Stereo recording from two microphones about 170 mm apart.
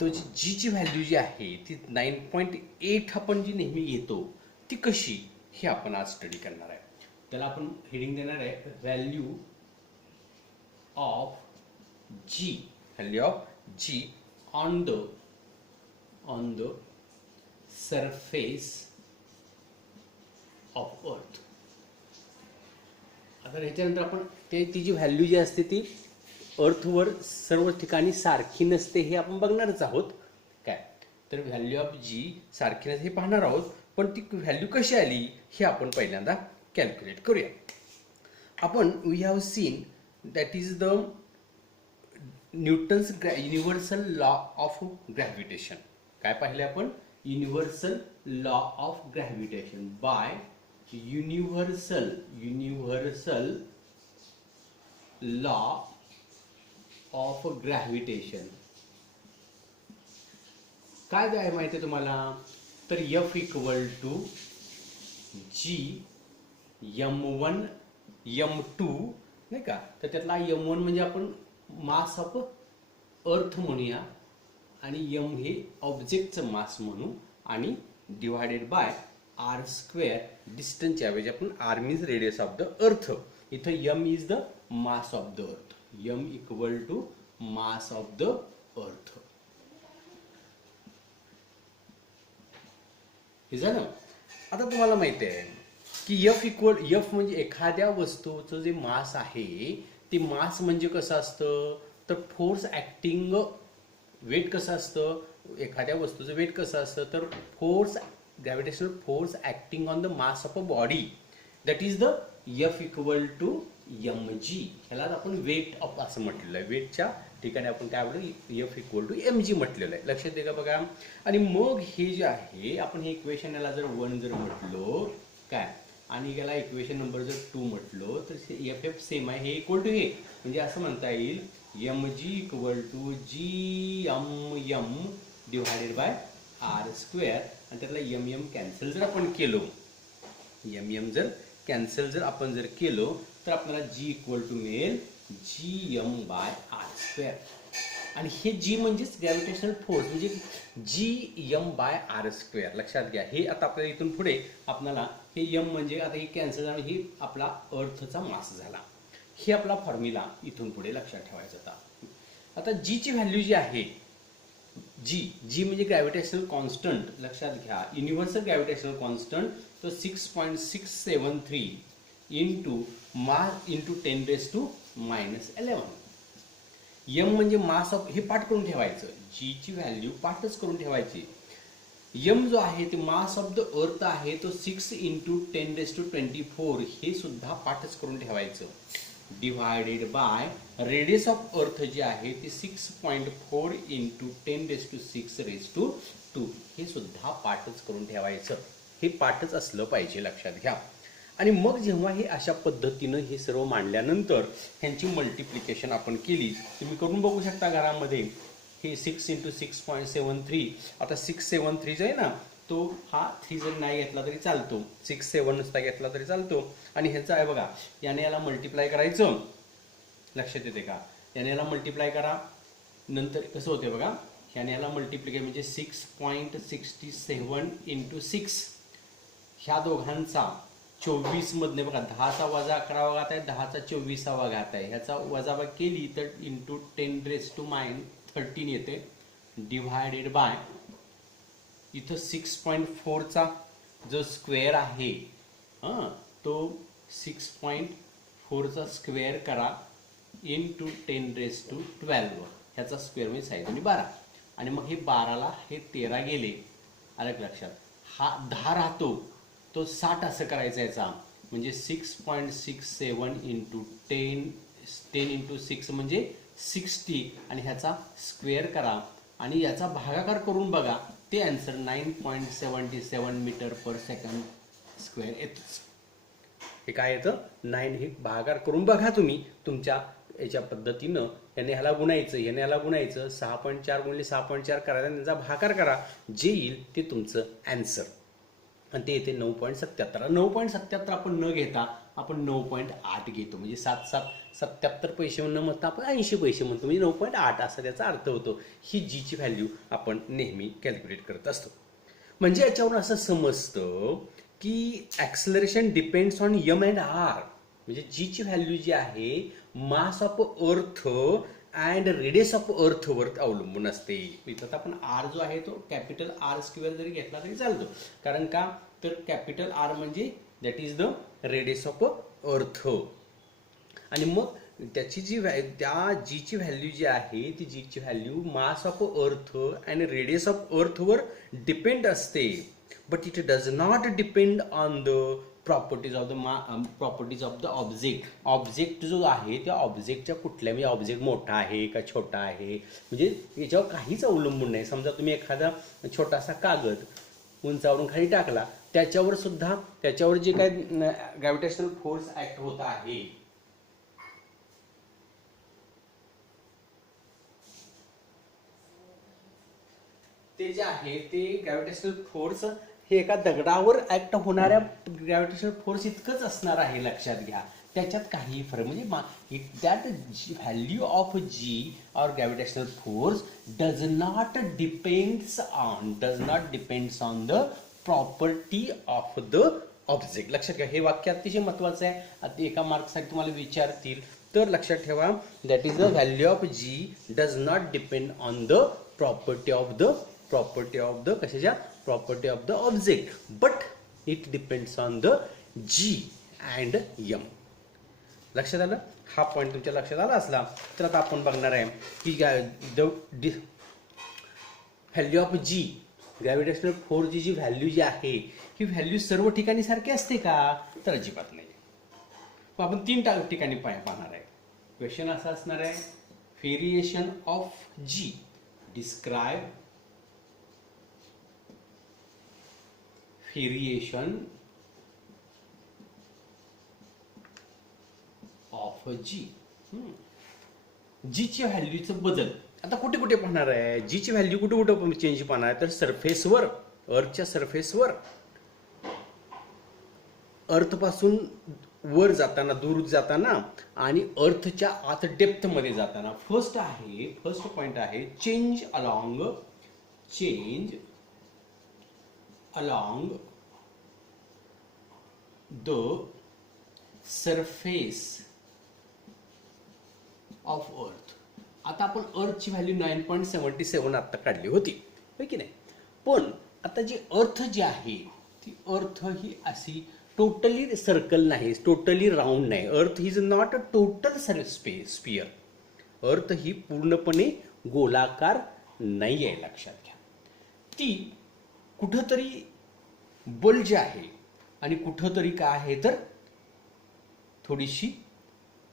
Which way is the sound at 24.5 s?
50° left (ahead or behind).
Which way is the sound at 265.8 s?
40° left (ahead or behind).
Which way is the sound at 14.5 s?
40° left (ahead or behind).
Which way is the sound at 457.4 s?
40° left (ahead or behind).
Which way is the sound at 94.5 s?
60° left (ahead or behind).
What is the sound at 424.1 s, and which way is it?
Speech, 45° left (ahead or behind).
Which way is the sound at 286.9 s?
50° left (ahead or behind).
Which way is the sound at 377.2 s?
25° left (ahead or behind).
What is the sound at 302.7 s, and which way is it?
Speech, 55° left (ahead or behind).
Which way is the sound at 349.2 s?
50° left (ahead or behind).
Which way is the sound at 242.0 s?
45° left (ahead or behind).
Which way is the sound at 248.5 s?
40° left (ahead or behind).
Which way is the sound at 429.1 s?
40° left (ahead or behind).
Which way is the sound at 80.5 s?
55° left (ahead or behind).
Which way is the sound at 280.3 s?
55° left (ahead or behind).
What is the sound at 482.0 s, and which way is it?
Speech, 45° left (ahead or behind).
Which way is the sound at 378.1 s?
40° left (ahead or behind).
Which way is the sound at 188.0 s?
55° left (ahead or behind).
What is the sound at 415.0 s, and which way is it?
Speech, 45° left (ahead or behind).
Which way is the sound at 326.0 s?
65° left (ahead or behind).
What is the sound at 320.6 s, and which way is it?
Speech, 45° left (ahead or behind).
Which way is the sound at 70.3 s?
40° left (ahead or behind).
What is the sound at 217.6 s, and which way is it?
A man's voice, 40° left (ahead or behind).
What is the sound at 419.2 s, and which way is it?
Speech, 45° left (ahead or behind).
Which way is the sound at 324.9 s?
60° left (ahead or behind).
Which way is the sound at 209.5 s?
50° left (ahead or behind).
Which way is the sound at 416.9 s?
45° left (ahead or behind).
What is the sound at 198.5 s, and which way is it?
Speech, 55° left (ahead or behind).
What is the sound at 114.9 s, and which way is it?
Speech, 40° left (ahead or behind).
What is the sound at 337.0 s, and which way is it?
Speech, 35° left (ahead or behind).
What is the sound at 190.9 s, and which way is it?
Speech, 50° left (ahead or behind).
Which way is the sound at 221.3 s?
40° left (ahead or behind).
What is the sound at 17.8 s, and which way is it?
Speech, 40° left (ahead or behind).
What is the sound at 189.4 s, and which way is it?
Speech, 40° left (ahead or behind).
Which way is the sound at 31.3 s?
40° left (ahead or behind).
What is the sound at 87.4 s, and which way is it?
A man's voice, 35° left (ahead or behind).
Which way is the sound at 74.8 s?
40° left (ahead or behind).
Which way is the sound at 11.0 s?
45° left (ahead or behind).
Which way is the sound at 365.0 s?
45° left (ahead or behind).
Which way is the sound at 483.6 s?
45° left (ahead or behind).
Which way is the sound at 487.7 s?
45° left (ahead or behind).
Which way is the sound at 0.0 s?
55° left (ahead or behind).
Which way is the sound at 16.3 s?
45° left (ahead or behind).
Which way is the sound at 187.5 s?
40° left (ahead or behind).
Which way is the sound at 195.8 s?
45° left (ahead or behind).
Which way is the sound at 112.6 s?
45° left (ahead or behind).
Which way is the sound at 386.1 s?
40° left (ahead or behind).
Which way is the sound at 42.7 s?
55° left (ahead or behind).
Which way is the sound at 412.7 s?
50° left (ahead or behind).